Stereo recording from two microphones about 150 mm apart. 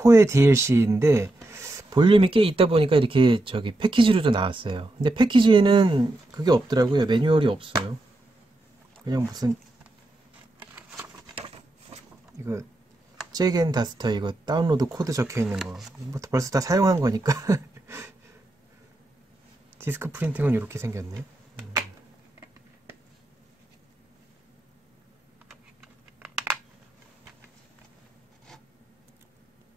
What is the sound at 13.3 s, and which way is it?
Speech, 25° right (ahead or behind).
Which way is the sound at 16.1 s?
20° right (ahead or behind).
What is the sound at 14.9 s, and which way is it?
Speech, 20° right (ahead or behind).